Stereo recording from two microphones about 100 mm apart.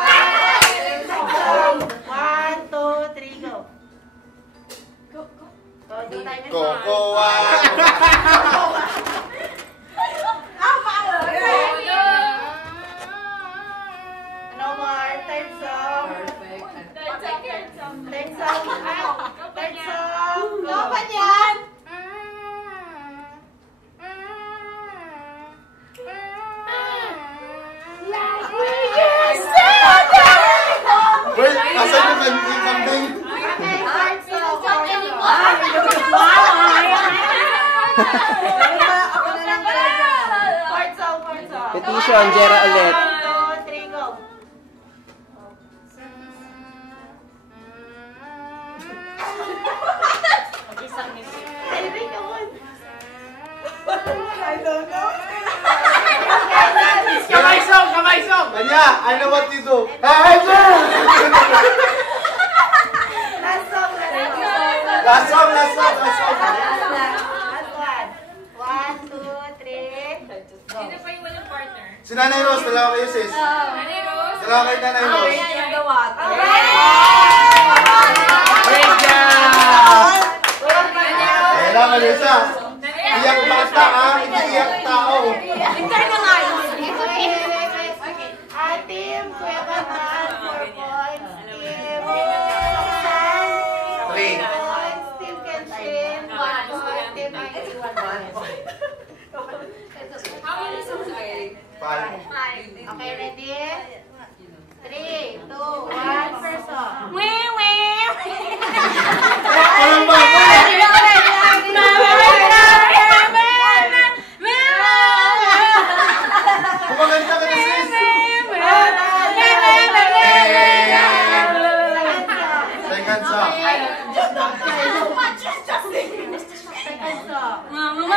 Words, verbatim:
One, two, three, go. Go, go. Cocoa. Apa? No more. Third song. Perfect. Third song. Third song. Third song. Go pa yan. Wait, asan yung kambing? Petition, Jera ulit. one, two, three, go. I don't know. Kamay song, kamay song. Anya, I know what you do. Hey, sir! Last song, last song, last song, last song. Last one. One, two, three. Sino pa yung walang partner? Si Nanay Rose, dalawa kayo sis. Nanay Rose? Dalawa kayo Nanay Rose. Okay, yung gawat. Great job! Kailangan nyo isa. Iyak bata ha, hindi iyak tao. Internalize. Team Kuya Banan, four points. Team Roxanne, three points. Team Kenshin, one point. Team Vicky, one point. How many songs are you? Five. Five. Okay, ready? Three, two, one, first song. Wee, wee, wee. Parang ba? Kumaganda ka na sis. Second song. Second song.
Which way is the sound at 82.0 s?
10° left (ahead or behind).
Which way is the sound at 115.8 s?
15° left (ahead or behind).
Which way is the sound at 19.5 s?
15° right (ahead or behind).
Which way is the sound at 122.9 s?
20° left (ahead or behind).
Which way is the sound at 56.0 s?
15° left (ahead or behind).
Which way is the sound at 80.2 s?
10° left (ahead or behind).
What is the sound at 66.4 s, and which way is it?
Speech, centre (ahead or behind).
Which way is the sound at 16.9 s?
10° right (ahead or behind).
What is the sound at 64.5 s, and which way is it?
Chatter, 5° right (ahead or behind).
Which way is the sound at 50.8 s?
Centre (ahead or behind).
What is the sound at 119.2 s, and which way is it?
Singing, centre (ahead or behind).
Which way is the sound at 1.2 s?
5° right (ahead or behind).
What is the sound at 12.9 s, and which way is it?
Music, 5° left (ahead or behind).